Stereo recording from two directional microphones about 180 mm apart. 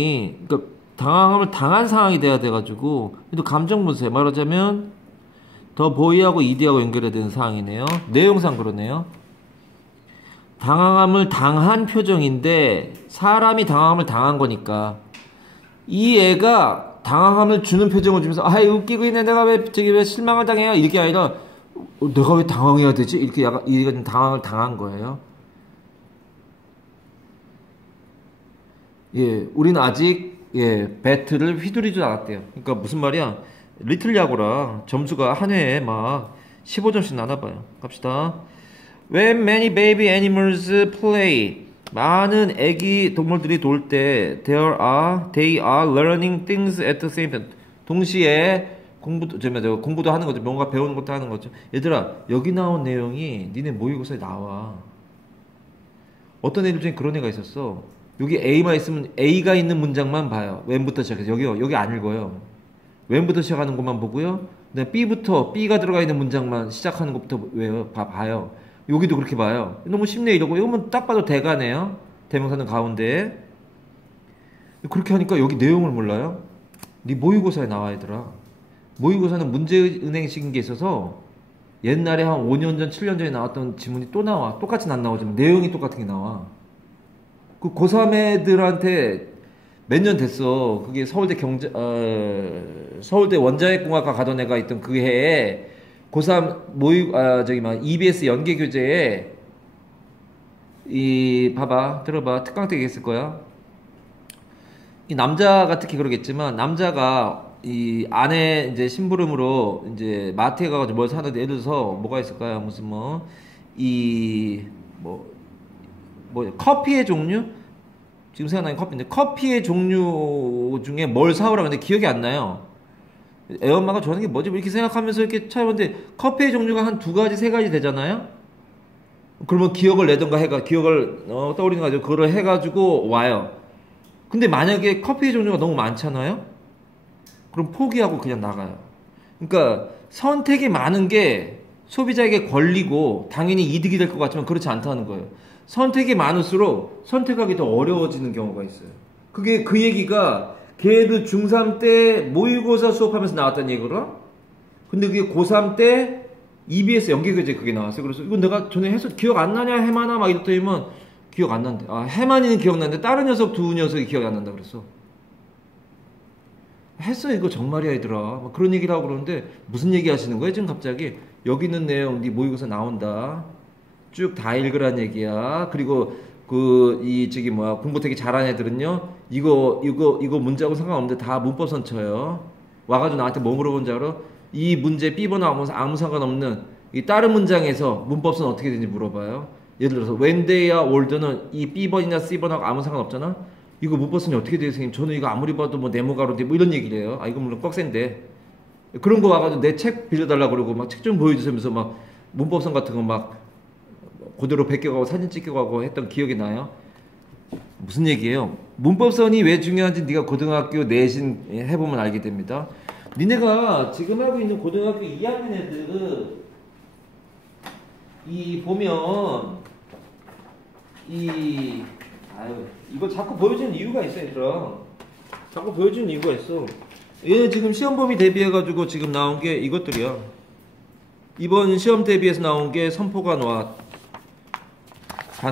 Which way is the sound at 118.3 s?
Centre (ahead or behind).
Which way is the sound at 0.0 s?
25° left (ahead or behind).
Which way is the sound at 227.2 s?
30° left (ahead or behind).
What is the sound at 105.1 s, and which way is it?
Speech, 5° right (ahead or behind).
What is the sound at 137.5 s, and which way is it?
A man's voice, centre (ahead or behind).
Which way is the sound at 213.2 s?
15° left (ahead or behind).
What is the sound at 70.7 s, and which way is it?
Speech, 5° right (ahead or behind).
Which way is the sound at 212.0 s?
Centre (ahead or behind).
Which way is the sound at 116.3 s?
5° right (ahead or behind).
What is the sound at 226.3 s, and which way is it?
Speech, 45° left (ahead or behind).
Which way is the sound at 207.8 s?
Centre (ahead or behind).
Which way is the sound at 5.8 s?
25° left (ahead or behind).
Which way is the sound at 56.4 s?
5° right (ahead or behind).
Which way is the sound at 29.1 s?
20° left (ahead or behind).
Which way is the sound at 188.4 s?
Centre (ahead or behind).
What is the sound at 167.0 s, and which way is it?
Speech, centre (ahead or behind).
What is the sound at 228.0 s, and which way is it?
A man's voice, centre (ahead or behind).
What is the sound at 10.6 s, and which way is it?
Speech, 30° left (ahead or behind).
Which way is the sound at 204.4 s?
Centre (ahead or behind).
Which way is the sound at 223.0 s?
5° left (ahead or behind).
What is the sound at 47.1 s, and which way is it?
A man's voice, 10° left (ahead or behind).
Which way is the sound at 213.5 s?
40° left (ahead or behind).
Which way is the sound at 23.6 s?
20° left (ahead or behind).